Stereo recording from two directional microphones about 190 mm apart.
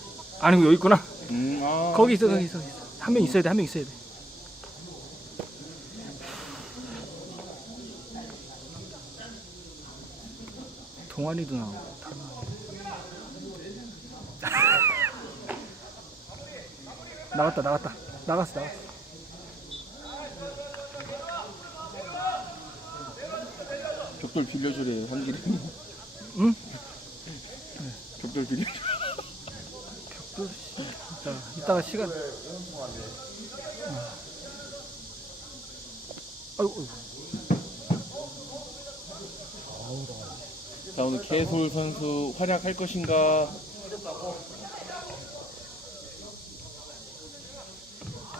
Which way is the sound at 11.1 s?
5° right (ahead or behind).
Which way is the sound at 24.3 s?
25° left (ahead or behind).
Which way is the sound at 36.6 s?
15° right (ahead or behind).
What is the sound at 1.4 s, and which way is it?
Speech, 45° left (ahead or behind).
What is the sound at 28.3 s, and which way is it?
Goat, 25° left (ahead or behind).